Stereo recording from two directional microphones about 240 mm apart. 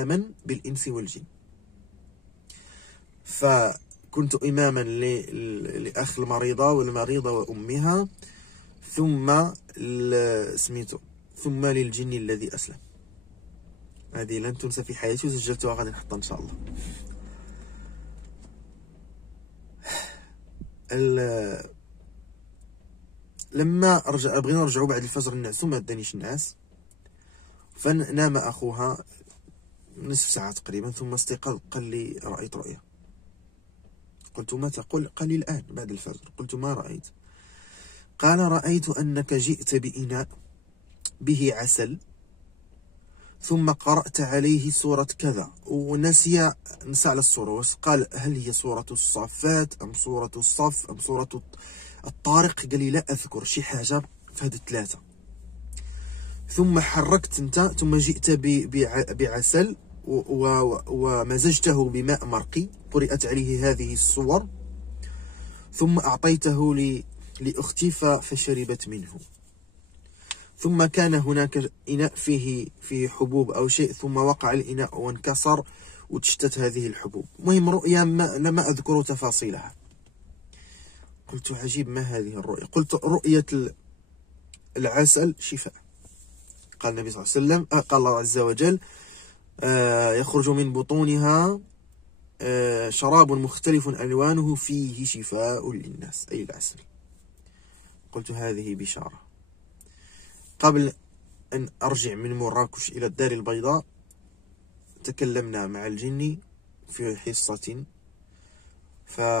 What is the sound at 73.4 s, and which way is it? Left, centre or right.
Speech, right.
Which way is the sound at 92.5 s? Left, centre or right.
Right.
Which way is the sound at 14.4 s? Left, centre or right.
Right.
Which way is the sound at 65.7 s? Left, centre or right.
Right.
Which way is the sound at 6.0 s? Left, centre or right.
Right.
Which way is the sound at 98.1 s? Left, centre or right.
Right.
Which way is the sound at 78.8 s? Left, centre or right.
Right.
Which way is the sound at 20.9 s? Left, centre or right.
Right.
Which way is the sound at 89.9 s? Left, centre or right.
Right.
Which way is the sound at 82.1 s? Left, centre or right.
Right.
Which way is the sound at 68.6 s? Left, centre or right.
Right.